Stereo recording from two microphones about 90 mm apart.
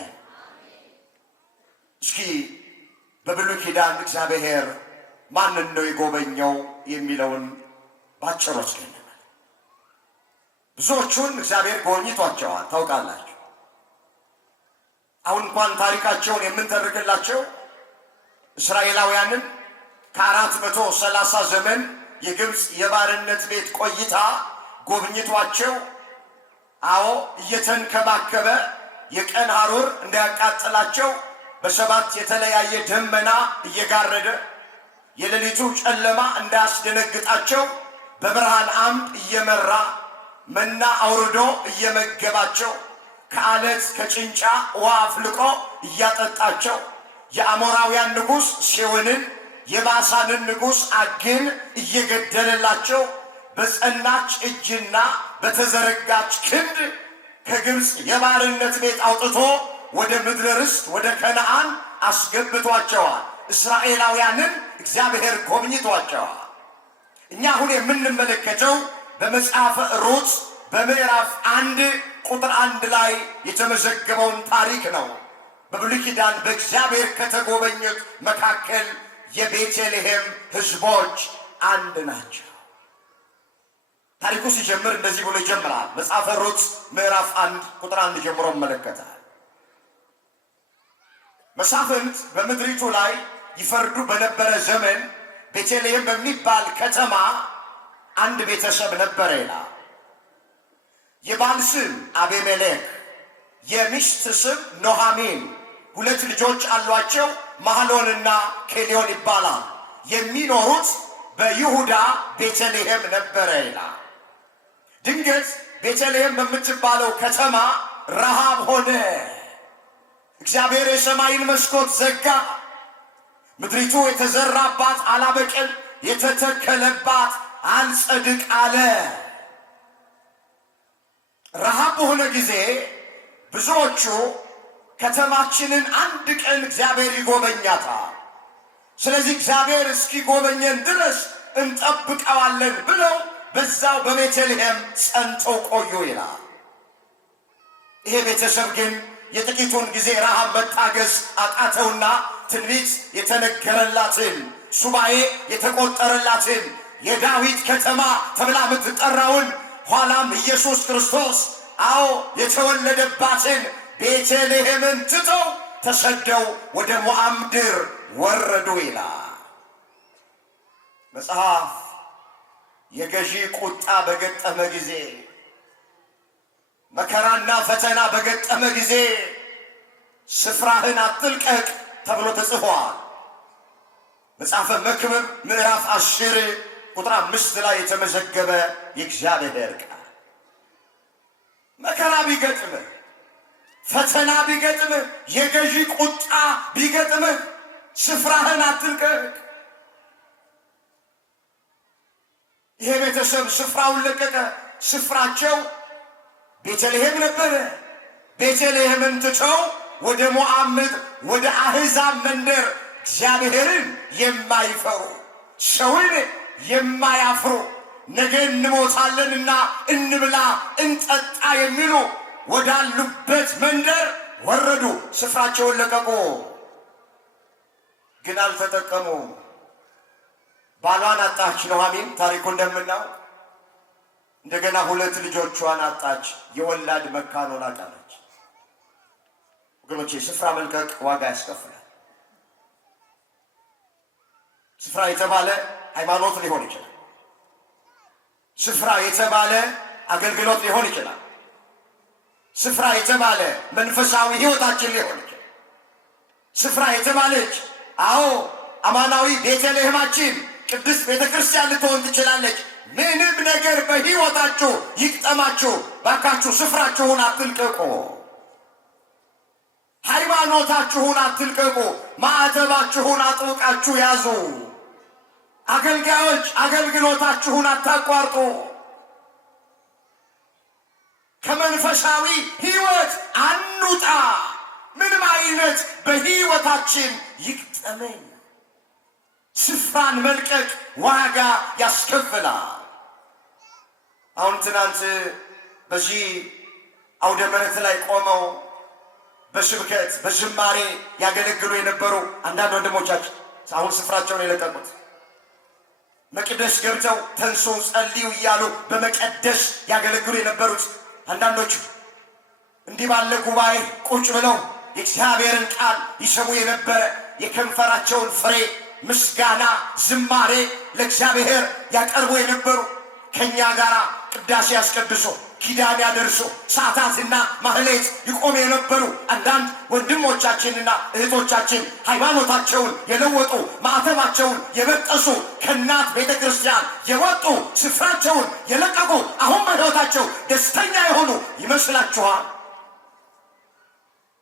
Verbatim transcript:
እስኪ በብሉይ ኪዳን እግዚአብሔር ማንን ነው የጎበኘው የሚለውን ባጭሩ እስኪነመ ብዙዎቹን እግዚአብሔር ጎብኝቷቸዋል ታውቃላችሁ። አሁን እንኳን ታሪካቸውን የምንተርክላቸው እስራኤላውያንን ከአራት መቶ ሰላሳ ዘመን የግብፅ የባርነት ቤት ቆይታ ጎብኝቷቸው አዎ እየተንከባከበ የቀን ሐሩር እንዳያቃጥላቸው በሰባት የተለያየ ደመና እየጋረደ የሌሊቱ ጨለማ እንዳያስደነግጣቸው በብርሃን አምድ እየመራ መና አውርዶ እየመገባቸው ከአለት ከጭንጫ ውሃ አፍልቆ እያጠጣቸው የአሞራውያን ንጉሥ ሴዎንን የባሳንን ንጉሥ ዐግን እየገደለላቸው በጸናች እጅና በተዘረጋች ክንድ ከግብፅ የባርነት ቤት አውጥቶ ወደ ምድረ ርስት ወደ ከነዓን አስገብቷቸዋል። እስራኤላውያንን እግዚአብሔር ጎብኝቷቸዋል። እኛ አሁን የምንመለከተው በመጽሐፈ ሩት በምዕራፍ አንድ ቁጥር አንድ ላይ የተመዘገበውን ታሪክ ነው። በብሉይ ኪዳን በእግዚአብሔር ከተጎበኙት መካከል የቤተልሔም ሕዝቦች አንድ ናቸው። ታሪኩ ሲጀምር እንደዚህ ብሎ ይጀምራል። መጽሐፈ ሩት ምዕራፍ አንድ ቁጥር አንድ ጀምሮ መለከታል። መሳፍንት በምድሪቱ ላይ ይፈርዱ በነበረ ዘመን ቤተልሔም በሚባል ከተማ አንድ ቤተሰብ ነበረ ይላል። የባል ስም አቤሜሌክ፣ የሚስት ስም ኖሃሚን፣ ሁለት ልጆች አሏቸው፣ ማህሎንና ኬሊዮን ይባላል። የሚኖሩት በይሁዳ ቤተልሔም ነበረ ይላል። ድንገት ቤተልሔም በምትባለው ከተማ ረሃብ ሆነ። እግዚአብሔር የሰማይን መስኮት ዘጋ። ምድሪቱ የተዘራባት አላበቀል፣ የተተከለባት አልጸድቅ አለ። ረሃብ በሆነ ጊዜ ብዙዎቹ ከተማችንን አንድ ቀን እግዚአብሔር ይጎበኛታል፣ ስለዚህ እግዚአብሔር እስኪ ጎበኘን ድረስ እንጠብቀዋለን ብለው በዛው በቤተልሔም ጸንተው ቆዩ ይላል። ይሄ ቤተሰብ ግን የጥቂቱን ጊዜ ረሃብ መታገስ አቃተውና ትንቢት የተነገረላትን ሱባኤ የተቆጠረላትን የዳዊት ከተማ ተብላ የምትጠራውን ኋላም ኢየሱስ ክርስቶስ አዎ የተወለደባትን ቤተልሔምን ትተው ተሰደው ወደ ሞዓብ ምድር ወረዱ ይላል መጽሐፍ። የገዢ ቁጣ በገጠመ ጊዜ መከራና ፈተና በገጠመ ጊዜ ስፍራህን አትልቀቅ ተብሎ ተጽፏል። መጽሐፈ መክብብ ምዕራፍ አስር ቁጥር አምስት ላይ የተመዘገበ የእግዚአብሔር ቃል። መከራ ቢገጥምህ፣ ፈተና ቢገጥምህ፣ የገዢ ቁጣ ቢገጥምህ ስፍራህን አትልቀቅ። ይሄ ቤተሰብ ስፍራውን ለቀቀ። ስፍራቸው ቤተልሔም ነበረ። ቤተልሔምን ትተው ወደ ሞዓብ ምድር፣ ወደ አሕዛብ መንደር፣ እግዚአብሔርን የማይፈሩ ሰውን የማያፍሩ ነገ እንሞታለንና እንብላ እንጠጣ የሚሉ ወዳሉበት መንደር ወረዱ። ስፍራቸውን ለቀቁ። ግን አልተጠቀሙ። ባሏን አጣች ኑኃሚን። ታሪኩ እንደምናውቅ እንደገና ሁለት ልጆቿን አጣች። የወላድ መካን ሆና ቀረች። ወገኖቼ ስፍራ መልቀቅ ዋጋ ያስከፍላል። ስፍራ የተባለ ሃይማኖት ሊሆን ይችላል። ስፍራ የተባለ አገልግሎት ሊሆን ይችላል። ስፍራ የተባለ መንፈሳዊ ሕይወታችን ሊሆን ይችላል። ስፍራ የተባለች አዎ አማናዊ ቤተልሔማችን ቅድስት ቤተክርስቲያን ልትሆን ትችላለች። ምንም ነገር በሕይወታችሁ ይቅጠማችሁ፣ ባካችሁ ስፍራችሁን አትልቀቁ። ሃይማኖታችሁን አትልቀቁ። ማዕተባችሁን አጥብቃችሁ ያዙ። አገልጋዮች አገልግሎታችሁን አታቋርጡ። ከመንፈሳዊ ሕይወት አንውጣ። ምንም አይነት በሕይወታችን ይቅጠመን። ስፍራን መልቀቅ ዋጋ ያስከፍላል። አሁን ትናንት በዚህ አውደ ምሕረት ላይ ቆመው በስብከት በዝማሬ ያገለግሉ የነበሩ አንዳንድ ወንድሞቻችን አሁን ስፍራቸውን የለቀቁት መቅደስ ገብተው ተንሶ ጸልዩ እያሉ በመቀደስ ያገለግሉ የነበሩት አንዳንዶቹ እንዲህ ባለ ጉባኤ ቁጭ ብለው የእግዚአብሔርን ቃል ይሰሙ የነበረ የከንፈራቸውን ፍሬ ምስጋና ዝማሬ ለእግዚአብሔር ያቀርቡ የነበሩ ከኛ ጋር ቅዳሴ ያስቀድሶ ኪዳን ያደርሶ ሰዓታትና ማህሌት ይቆሙ የነበሩ አንዳንድ ወንድሞቻችንና እህቶቻችን ሃይማኖታቸውን የለወጡ ማዕተባቸውን የበጠሱ ከእናት ቤተ ክርስቲያን የወጡ ስፍራቸውን የለቀቁ አሁን በሕይወታቸው ደስተኛ የሆኑ ይመስላችኋል?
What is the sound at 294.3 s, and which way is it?
A man's voice, 20° right (ahead or behind).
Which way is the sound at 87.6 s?
20° left (ahead or behind).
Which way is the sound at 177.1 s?
20° right (ahead or behind).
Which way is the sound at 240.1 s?
15° right (ahead or behind).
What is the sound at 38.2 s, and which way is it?
Music, 20° right (ahead or behind).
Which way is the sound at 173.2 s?
20° right (ahead or behind).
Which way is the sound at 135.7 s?
20° left (ahead or behind).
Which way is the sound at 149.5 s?
20° right (ahead or behind).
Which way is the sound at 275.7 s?
20° right (ahead or behind).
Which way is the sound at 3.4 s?
20° right (ahead or behind).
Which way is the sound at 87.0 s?
20° right (ahead or behind).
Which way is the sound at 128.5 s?
20° left (ahead or behind).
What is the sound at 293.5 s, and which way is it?
Children playing, 40° right (ahead or behind).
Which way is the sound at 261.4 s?
20° right (ahead or behind).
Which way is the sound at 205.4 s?
20° right (ahead or behind).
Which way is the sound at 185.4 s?
20° left (ahead or behind).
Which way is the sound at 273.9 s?
20° right (ahead or behind).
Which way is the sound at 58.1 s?
20° right (ahead or behind).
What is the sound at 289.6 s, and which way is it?
Speech, 20° right (ahead or behind).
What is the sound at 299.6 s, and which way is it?
Speech, 20° right (ahead or behind).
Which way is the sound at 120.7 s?
20° right (ahead or behind).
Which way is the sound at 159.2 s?
20° right (ahead or behind).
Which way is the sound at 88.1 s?
20° right (ahead or behind).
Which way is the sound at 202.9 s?
20° right (ahead or behind).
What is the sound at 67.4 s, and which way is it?
Speech, 20° right (ahead or behind).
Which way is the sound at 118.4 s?
20° right (ahead or behind).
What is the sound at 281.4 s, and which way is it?
A man's voice, 20° right (ahead or behind).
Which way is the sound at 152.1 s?
20° right (ahead or behind).